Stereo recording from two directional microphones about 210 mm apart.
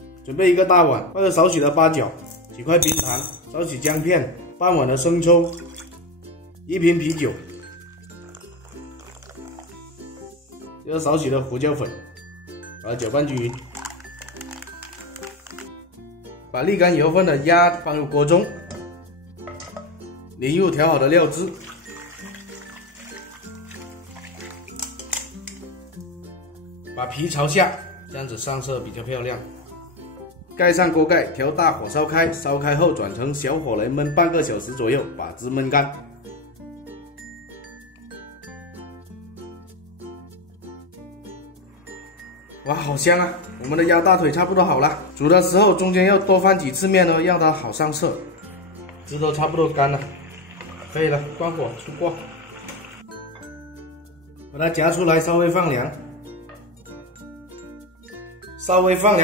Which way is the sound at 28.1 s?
30° left (ahead or behind).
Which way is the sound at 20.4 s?
45° left (ahead or behind).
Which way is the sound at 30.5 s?
45° left (ahead or behind).